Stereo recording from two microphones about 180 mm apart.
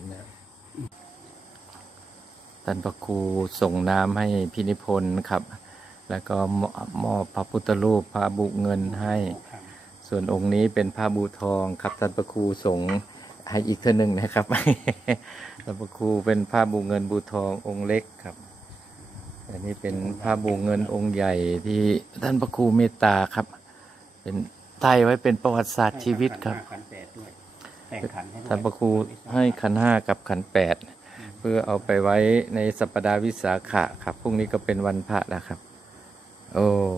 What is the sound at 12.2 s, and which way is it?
Speech, 25° left (ahead or behind).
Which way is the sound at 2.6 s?
Centre (ahead or behind).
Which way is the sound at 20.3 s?
5° right (ahead or behind).